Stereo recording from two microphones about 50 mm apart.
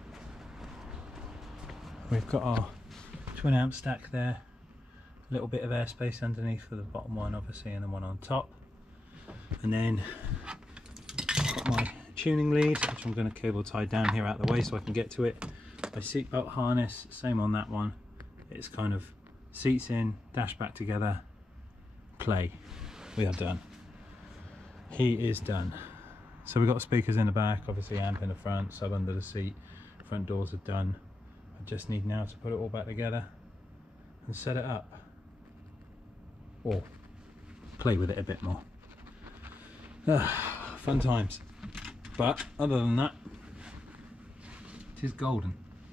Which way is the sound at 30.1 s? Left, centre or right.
Right.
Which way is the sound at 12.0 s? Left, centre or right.
Right.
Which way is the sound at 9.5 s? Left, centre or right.
Right.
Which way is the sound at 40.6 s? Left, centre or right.
Right.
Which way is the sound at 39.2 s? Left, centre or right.
Right.